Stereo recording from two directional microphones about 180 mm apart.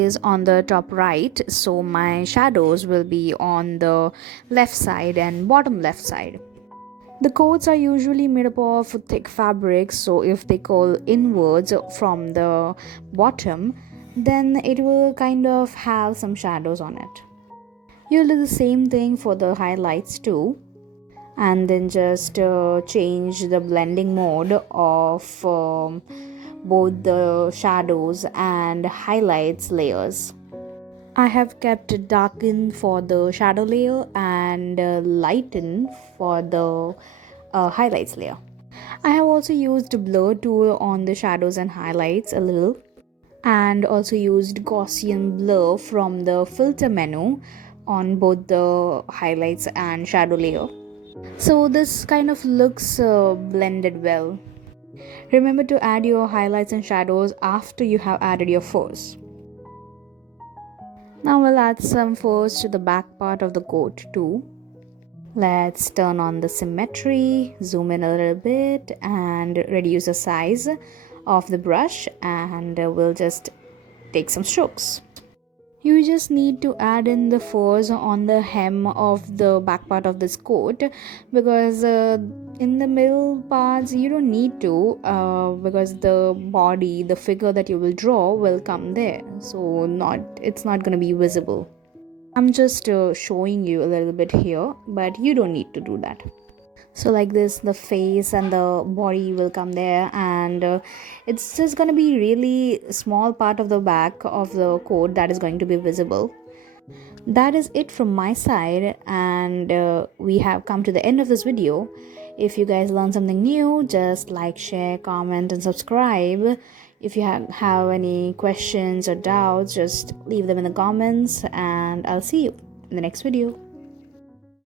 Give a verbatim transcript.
is on the top right, so my shadows will be on the left side and bottom left side. The coats are usually made up of thick fabrics, so if they curl inwards from the bottom, then it will kind of have some shadows on it. You'll do the same thing for the highlights too, and then just uh, change the blending mode of um, both the shadows and highlights layers. I have kept darken for the shadow layer and uh, lighten for the uh, highlights layer. I have also used blur tool on the shadows and highlights a little, and also used Gaussian blur from the filter menu on both the highlights and shadow layer. So this kind of looks uh, blended well. Remember to add your highlights and shadows after you have added your furs. Now we'll add some furs to the back part of the coat too. Let's turn on the symmetry, zoom in a little bit and reduce the size of the brush, and we'll just take some strokes. You just need to add in the furs on the hem of the back part of this coat, because uh, in the middle parts you don't need to, uh, because the body, the figure that you will draw will come there, so not it's not going to be visible. I'm just uh, showing you a little bit here, but you don't need to do that. So like this, the face and the body will come there, and uh, it's just going to be really small part of the back of the coat that is going to be visible. That is it from my side, and uh, we have come to the end of this video. If you guys learned something new, just like, share, comment and subscribe. If you have, have any questions or doubts, just leave them in the comments, and I'll see you in the next video.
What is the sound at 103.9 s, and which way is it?
A woman's voice, 50° right (ahead or behind).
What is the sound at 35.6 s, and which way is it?
Speech, 35° right (ahead or behind).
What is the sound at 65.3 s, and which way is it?
A woman's voice, 50° right (ahead or behind).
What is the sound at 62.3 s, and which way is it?
A woman's voice, 50° right (ahead or behind).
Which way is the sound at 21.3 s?
50° right (ahead or behind).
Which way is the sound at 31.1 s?
55° right (ahead or behind).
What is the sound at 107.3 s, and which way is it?
A woman's voice, 50° right (ahead or behind).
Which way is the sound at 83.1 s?
50° right (ahead or behind).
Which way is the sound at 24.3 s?
40° right (ahead or behind).